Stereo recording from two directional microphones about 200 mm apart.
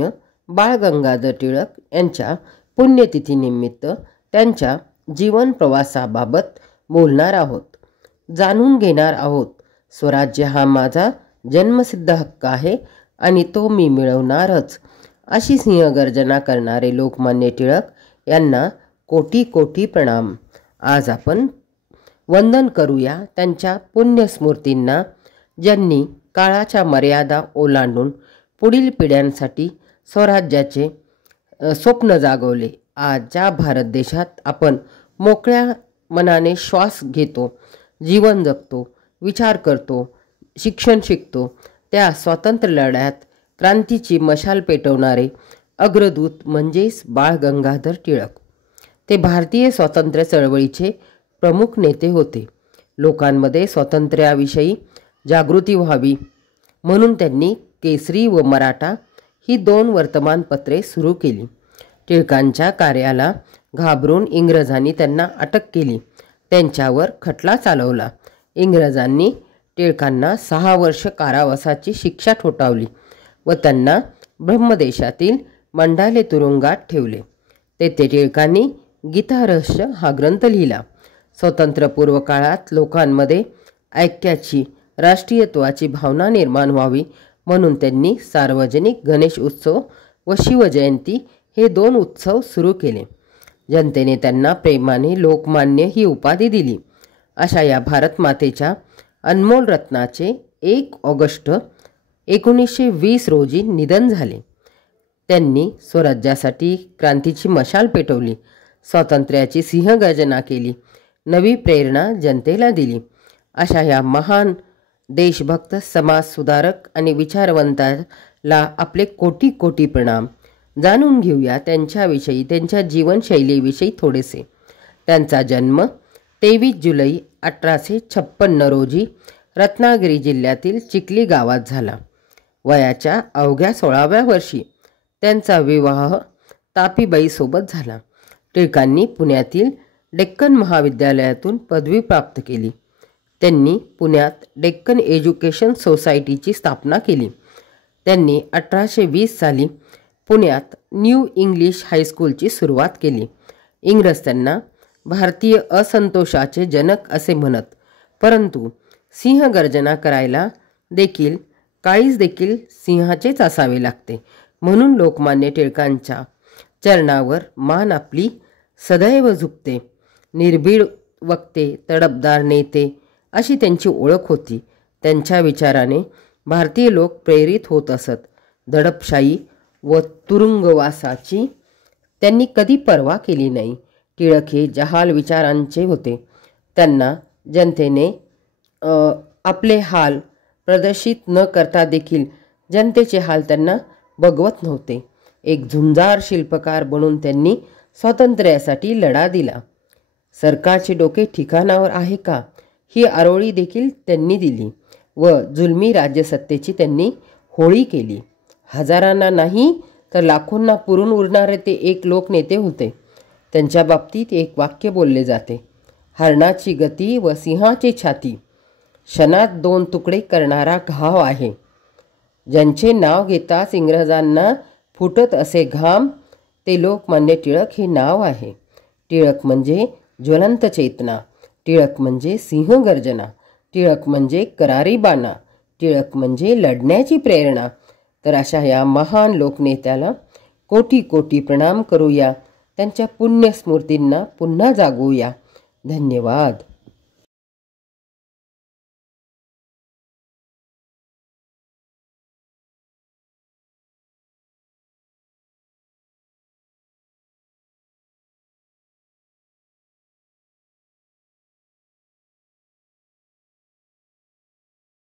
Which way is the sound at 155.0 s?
55° left (ahead or behind).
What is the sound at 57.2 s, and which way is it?
Speech, 50° left (ahead or behind).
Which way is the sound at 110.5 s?
50° left (ahead or behind).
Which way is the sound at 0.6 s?
35° left (ahead or behind).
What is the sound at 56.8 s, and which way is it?
Speech, 40° left (ahead or behind).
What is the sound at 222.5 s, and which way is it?
Speech, 35° left (ahead or behind).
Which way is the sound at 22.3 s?
40° left (ahead or behind).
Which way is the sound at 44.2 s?
45° left (ahead or behind).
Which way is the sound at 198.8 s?
35° left (ahead or behind).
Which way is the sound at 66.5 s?
50° left (ahead or behind).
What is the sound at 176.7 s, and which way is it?
Speech, 55° left (ahead or behind).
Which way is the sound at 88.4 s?
50° left (ahead or behind).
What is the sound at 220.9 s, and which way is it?
Speech, 30° left (ahead or behind).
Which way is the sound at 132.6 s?
50° left (ahead or behind).